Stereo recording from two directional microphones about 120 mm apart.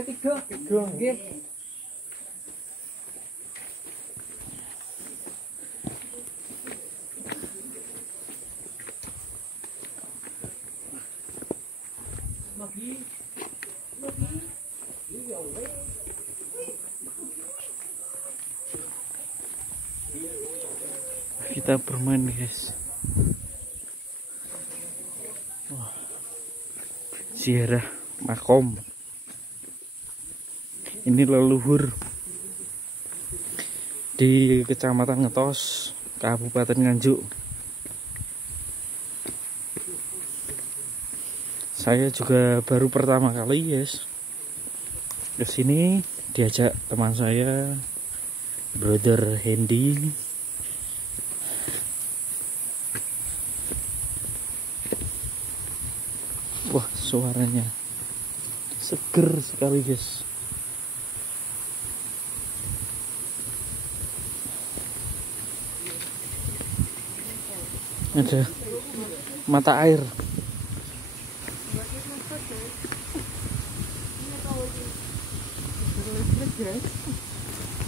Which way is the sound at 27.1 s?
20° right (ahead or behind).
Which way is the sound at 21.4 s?
15° right (ahead or behind).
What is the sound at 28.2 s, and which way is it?
Speech, 25° right (ahead or behind).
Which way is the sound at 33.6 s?
40° right (ahead or behind).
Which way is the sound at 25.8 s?
55° right (ahead or behind).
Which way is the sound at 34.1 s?
35° right (ahead or behind).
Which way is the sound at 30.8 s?
15° right (ahead or behind).